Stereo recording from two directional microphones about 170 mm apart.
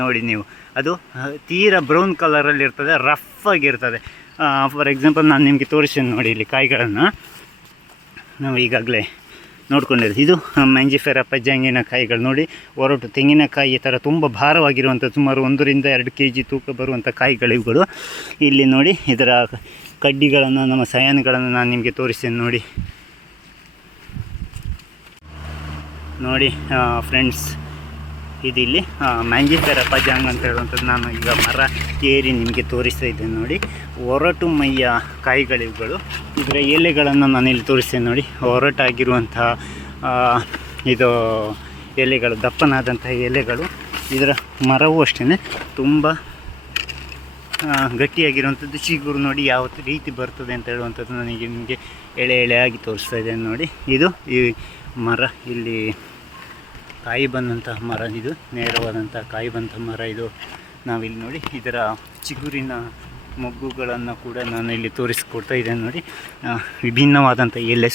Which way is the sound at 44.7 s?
30° right (ahead or behind).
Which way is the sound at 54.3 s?
Centre (ahead or behind).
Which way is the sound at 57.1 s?
5° right (ahead or behind).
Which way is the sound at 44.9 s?
10° right (ahead or behind).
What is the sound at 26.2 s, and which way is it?
Speech, 5° left (ahead or behind).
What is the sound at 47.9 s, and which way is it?
Speech, centre (ahead or behind).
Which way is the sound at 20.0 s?
40° right (ahead or behind).